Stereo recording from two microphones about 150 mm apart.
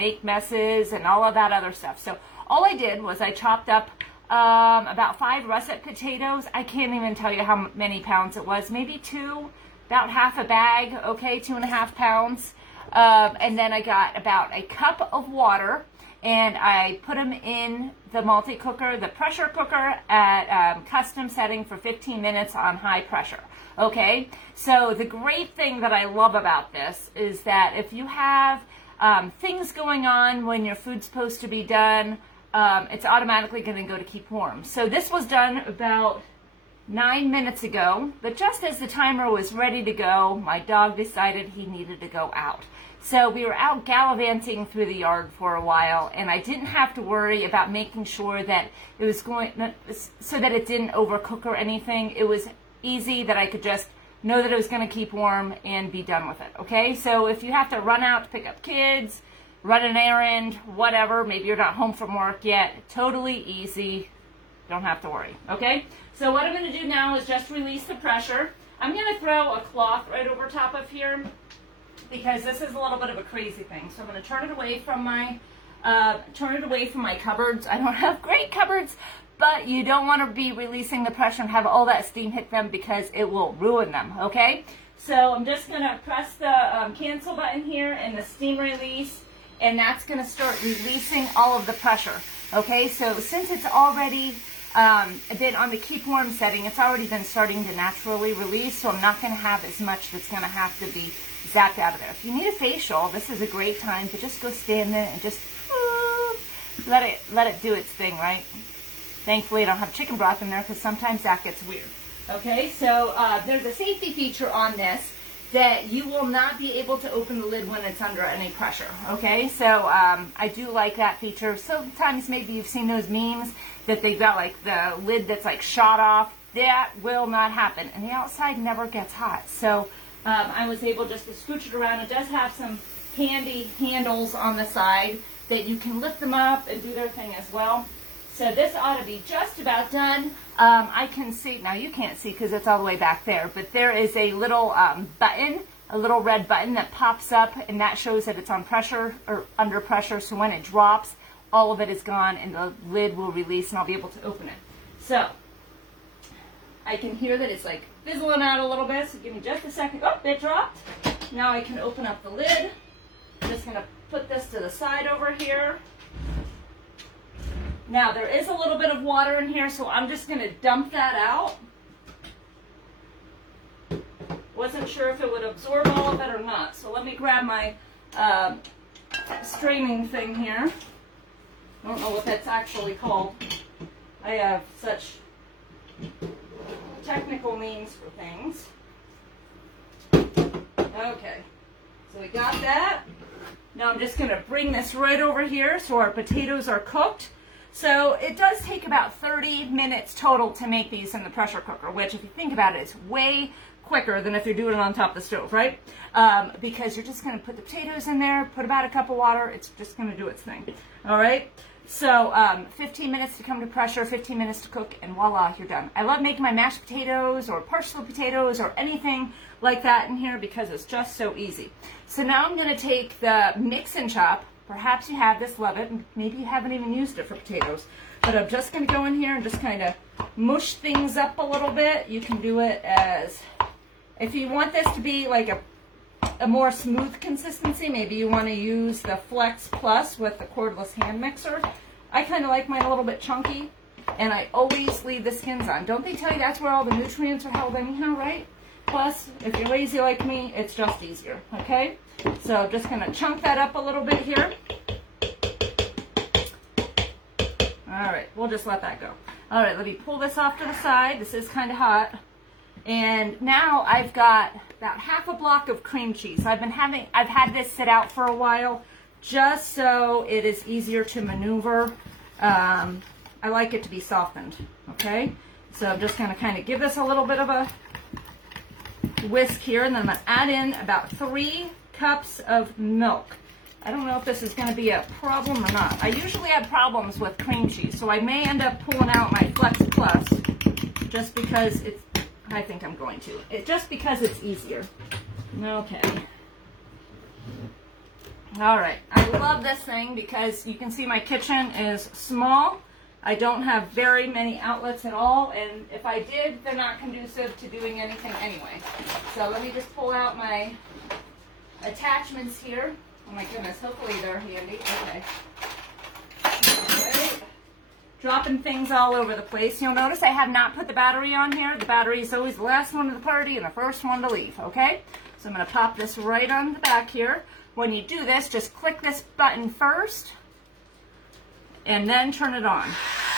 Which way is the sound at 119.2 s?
20° right (ahead or behind).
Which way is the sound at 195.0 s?
20° right (ahead or behind).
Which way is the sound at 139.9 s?
30° right (ahead or behind).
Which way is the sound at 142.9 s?
15° right (ahead or behind).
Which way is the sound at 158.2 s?
30° right (ahead or behind).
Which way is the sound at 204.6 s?
5° right (ahead or behind).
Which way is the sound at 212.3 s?
20° right (ahead or behind).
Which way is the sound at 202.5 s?
20° right (ahead or behind).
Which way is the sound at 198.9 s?
20° right (ahead or behind).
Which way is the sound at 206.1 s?
20° right (ahead or behind).